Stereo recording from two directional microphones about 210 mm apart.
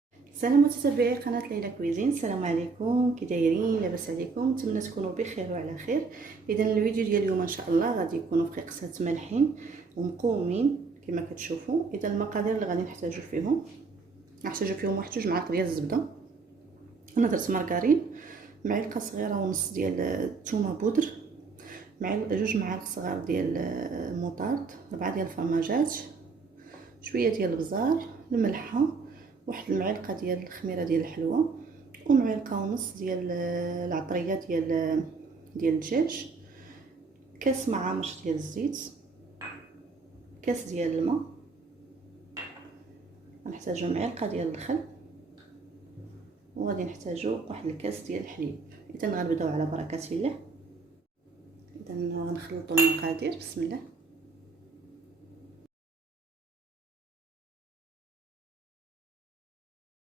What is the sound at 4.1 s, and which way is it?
Speech, 45° right (ahead or behind).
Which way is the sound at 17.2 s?
40° right (ahead or behind).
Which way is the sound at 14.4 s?
45° right (ahead or behind).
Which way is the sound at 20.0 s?
35° right (ahead or behind).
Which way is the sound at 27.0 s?
45° right (ahead or behind).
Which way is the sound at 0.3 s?
45° right (ahead or behind).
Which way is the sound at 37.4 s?
35° right (ahead or behind).